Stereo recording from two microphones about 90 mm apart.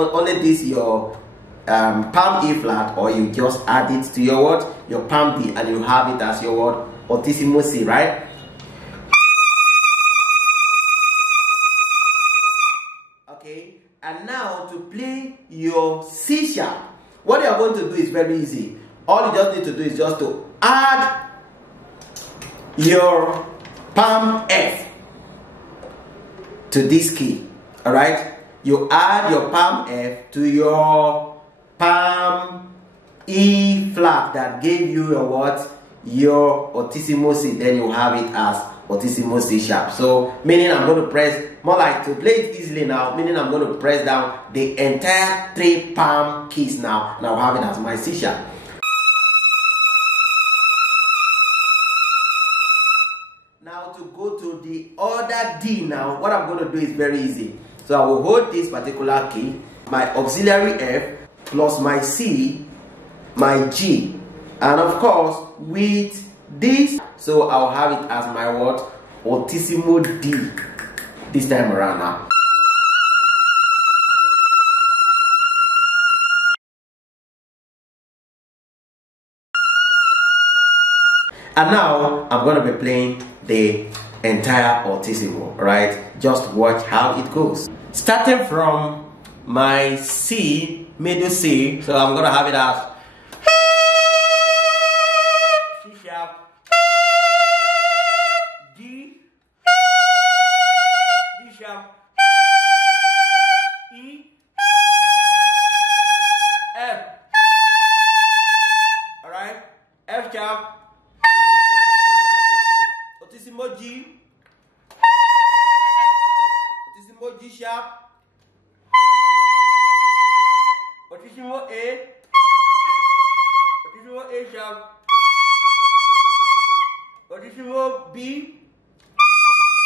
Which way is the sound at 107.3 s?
10° left (ahead or behind).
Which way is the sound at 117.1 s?
10° left (ahead or behind).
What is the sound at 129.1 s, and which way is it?
Music, 15° left (ahead or behind).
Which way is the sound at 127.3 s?
15° left (ahead or behind).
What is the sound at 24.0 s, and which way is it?
Speech, 10° left (ahead or behind).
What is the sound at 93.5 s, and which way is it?
Music, 10° left (ahead or behind).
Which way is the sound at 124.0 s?
15° left (ahead or behind).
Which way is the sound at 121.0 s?
15° left (ahead or behind).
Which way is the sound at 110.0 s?
10° left (ahead or behind).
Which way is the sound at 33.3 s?
15° left (ahead or behind).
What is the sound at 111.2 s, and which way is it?
Music, 15° left (ahead or behind).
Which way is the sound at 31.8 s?
20° left (ahead or behind).